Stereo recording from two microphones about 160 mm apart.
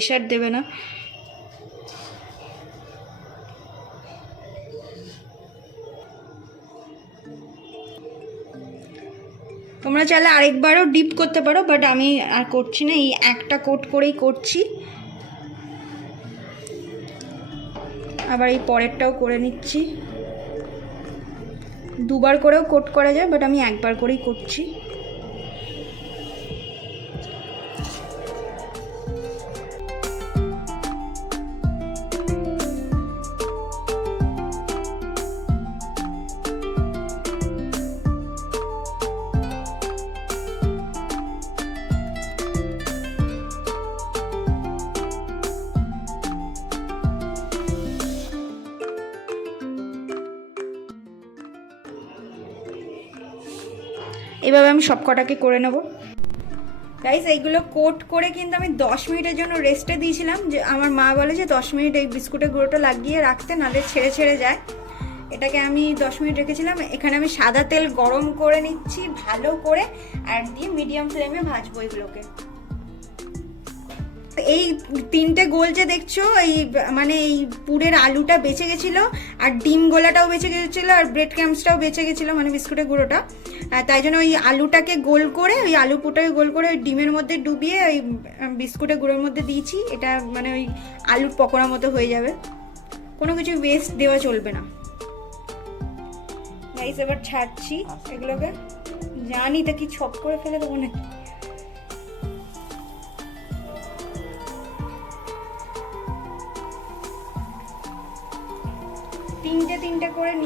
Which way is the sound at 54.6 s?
90° right.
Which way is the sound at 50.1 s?
15° right (ahead or behind).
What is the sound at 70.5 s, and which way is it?
A woman's voice, centre (ahead or behind).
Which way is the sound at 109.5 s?
Centre (ahead or behind).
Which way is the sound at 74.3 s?
90° left.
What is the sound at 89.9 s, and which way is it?
Speech, 80° left.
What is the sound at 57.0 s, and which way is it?
A woman's voice, 90° left.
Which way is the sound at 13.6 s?
85° right.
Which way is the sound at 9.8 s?
90° right.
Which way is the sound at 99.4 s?
50° left (ahead or behind).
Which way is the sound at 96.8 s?
50° left (ahead or behind).